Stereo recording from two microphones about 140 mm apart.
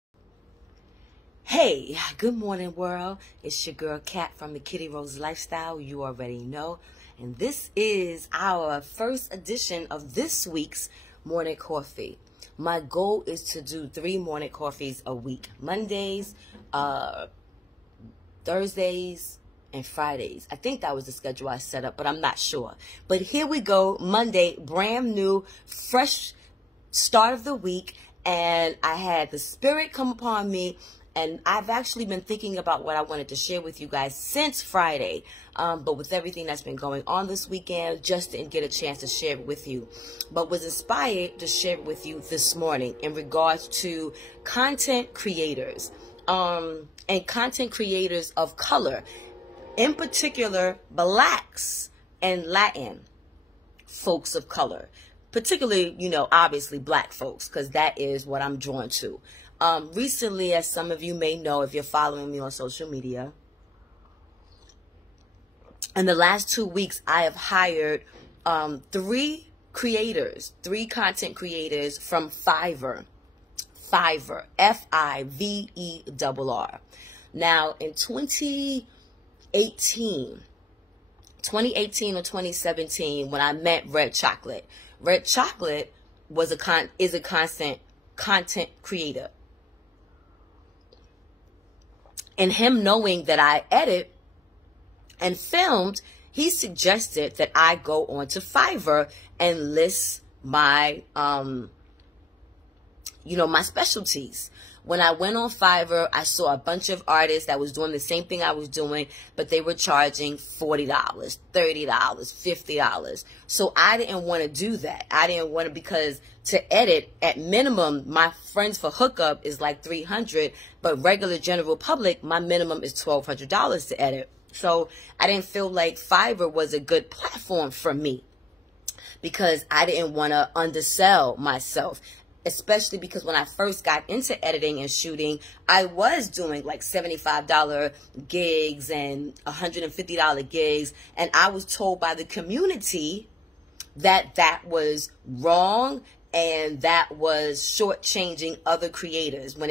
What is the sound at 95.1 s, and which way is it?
Speech, 20° right (ahead or behind).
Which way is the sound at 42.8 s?
20° right (ahead or behind).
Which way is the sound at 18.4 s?
20° right (ahead or behind).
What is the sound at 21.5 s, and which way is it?
A woman's voice, 20° right (ahead or behind).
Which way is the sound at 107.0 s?
20° right (ahead or behind).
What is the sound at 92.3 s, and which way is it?
Speech, 20° right (ahead or behind).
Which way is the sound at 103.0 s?
20° right (ahead or behind).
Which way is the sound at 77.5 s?
30° right (ahead or behind).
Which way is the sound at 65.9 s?
20° right (ahead or behind).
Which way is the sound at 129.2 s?
20° right (ahead or behind).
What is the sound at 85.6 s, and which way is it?
A man's voice, 20° right (ahead or behind).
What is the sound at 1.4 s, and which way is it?
Speech, 20° right (ahead or behind).